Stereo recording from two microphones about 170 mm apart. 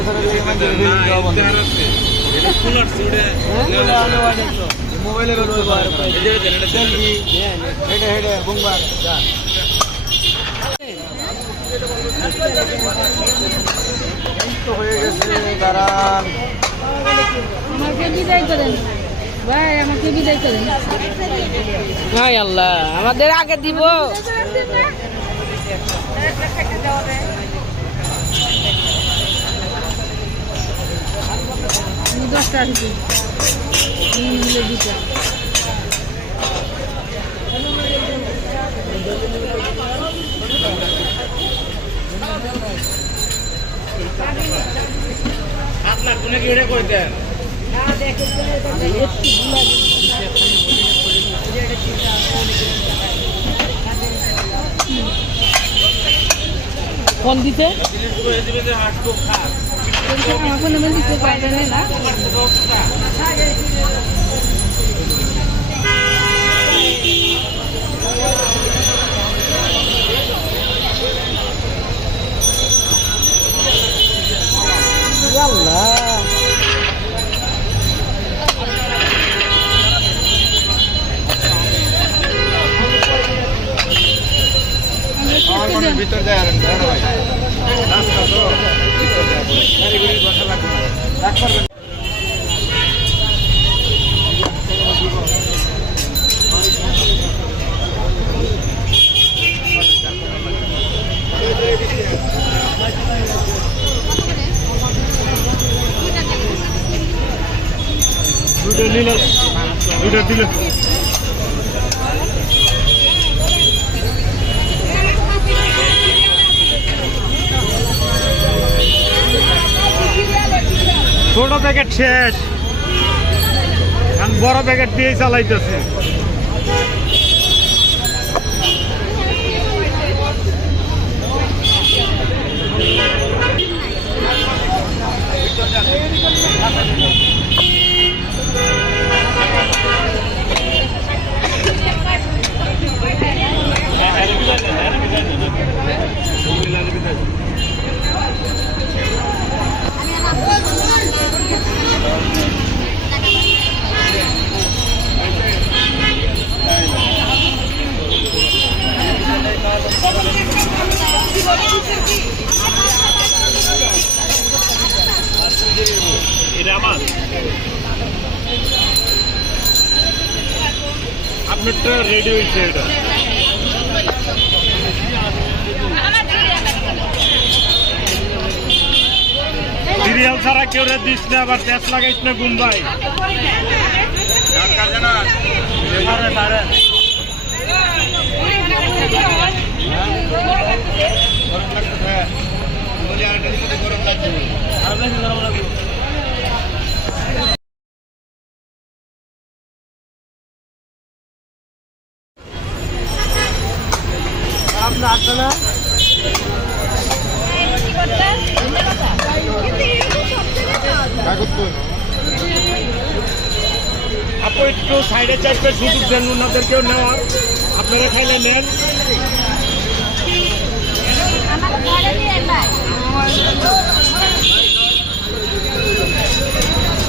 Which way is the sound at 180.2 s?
10° right (ahead or behind).